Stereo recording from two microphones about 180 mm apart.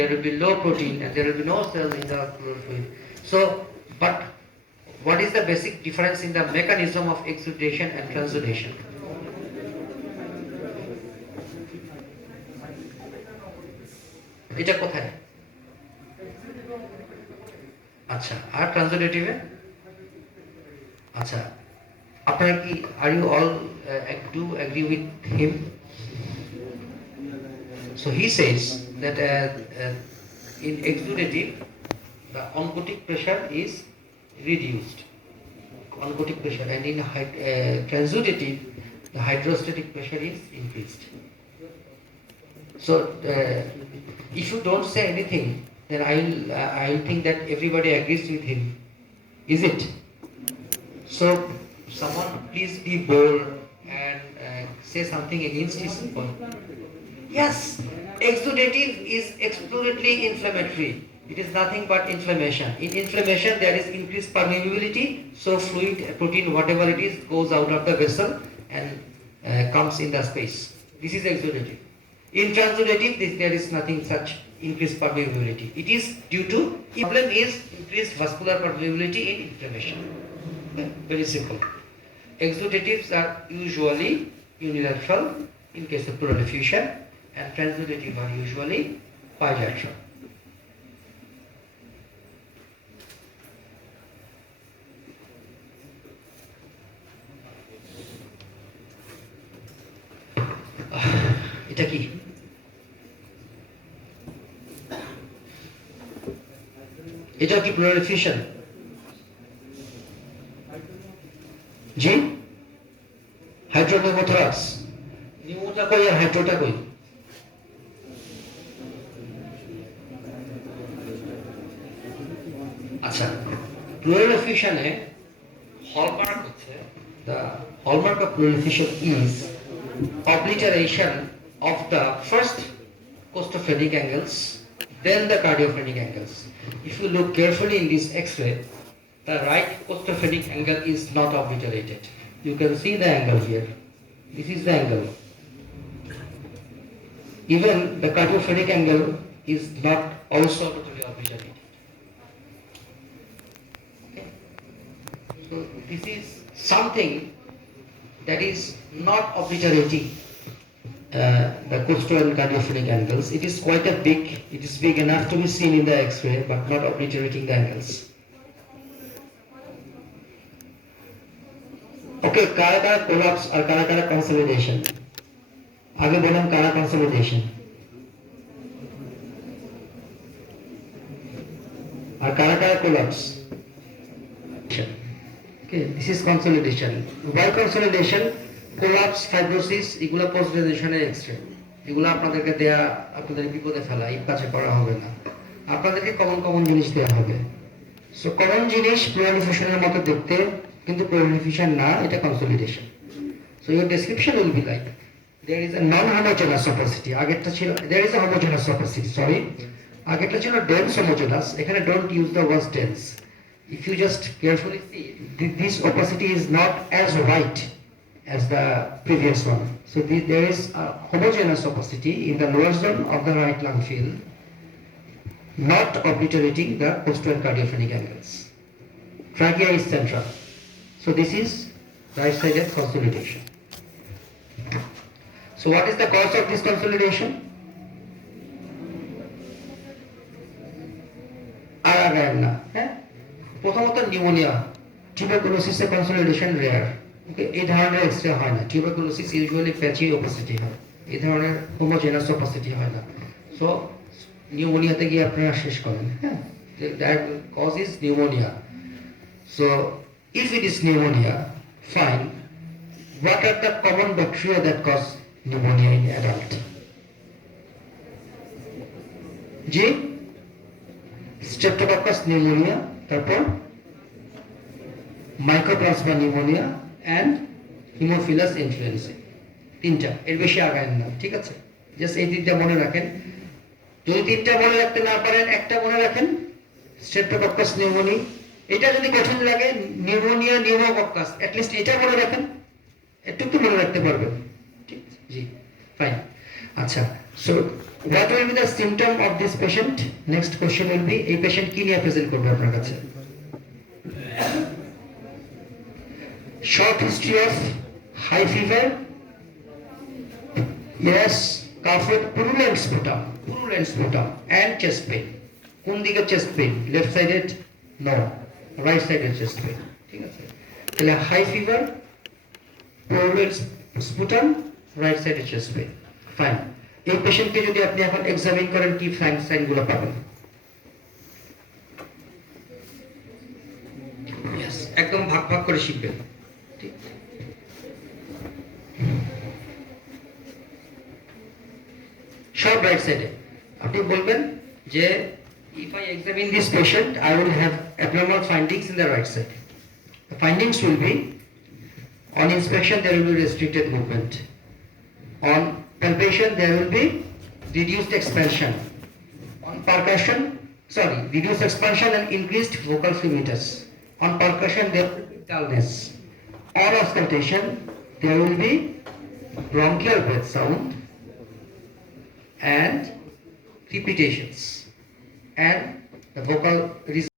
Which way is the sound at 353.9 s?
60° right (ahead or behind).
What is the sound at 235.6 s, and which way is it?
Speech, 60° right (ahead or behind).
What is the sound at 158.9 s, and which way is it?
Speech, 45° right (ahead or behind).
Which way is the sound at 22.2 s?
50° right (ahead or behind).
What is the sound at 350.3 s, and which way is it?
Speech, 65° right (ahead or behind).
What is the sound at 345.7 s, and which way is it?
A man's voice, 60° right (ahead or behind).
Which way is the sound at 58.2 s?
40° right (ahead or behind).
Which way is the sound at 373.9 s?
60° right (ahead or behind).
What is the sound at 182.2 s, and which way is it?
Speech, 55° right (ahead or behind).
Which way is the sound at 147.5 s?
40° right (ahead or behind).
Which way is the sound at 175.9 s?
50° right (ahead or behind).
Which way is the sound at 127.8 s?
40° right (ahead or behind).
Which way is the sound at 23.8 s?
45° right (ahead or behind).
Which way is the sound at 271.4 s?
65° right (ahead or behind).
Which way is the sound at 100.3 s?
40° right (ahead or behind).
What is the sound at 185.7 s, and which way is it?
A man's voice, 65° right (ahead or behind).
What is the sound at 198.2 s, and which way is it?
A man's voice, 65° right (ahead or behind).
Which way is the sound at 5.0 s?
45° right (ahead or behind).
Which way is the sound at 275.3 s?
60° right (ahead or behind).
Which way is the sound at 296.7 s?
60° right (ahead or behind).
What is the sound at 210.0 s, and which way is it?
A man's voice, 60° right (ahead or behind).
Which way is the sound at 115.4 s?
40° right (ahead or behind).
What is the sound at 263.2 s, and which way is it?
Speech, 65° right (ahead or behind).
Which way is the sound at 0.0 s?
40° right (ahead or behind).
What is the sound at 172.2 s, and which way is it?
Speech, 50° right (ahead or behind).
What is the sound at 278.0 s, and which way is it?
Speech, 65° right (ahead or behind).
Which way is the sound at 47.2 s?
40° right (ahead or behind).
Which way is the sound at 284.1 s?
65° right (ahead or behind).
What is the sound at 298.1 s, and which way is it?
Speech, 65° right (ahead or behind).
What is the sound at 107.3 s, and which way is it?
A man's voice, 40° right (ahead or behind).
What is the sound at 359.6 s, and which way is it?
Speech, 65° right (ahead or behind).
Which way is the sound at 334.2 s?
60° right (ahead or behind).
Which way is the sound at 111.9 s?
40° right (ahead or behind).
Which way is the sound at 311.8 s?
60° right (ahead or behind).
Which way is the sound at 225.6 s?
65° right (ahead or behind).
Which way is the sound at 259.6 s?
60° right (ahead or behind).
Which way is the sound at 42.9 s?
40° right (ahead or behind).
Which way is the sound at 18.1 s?
45° right (ahead or behind).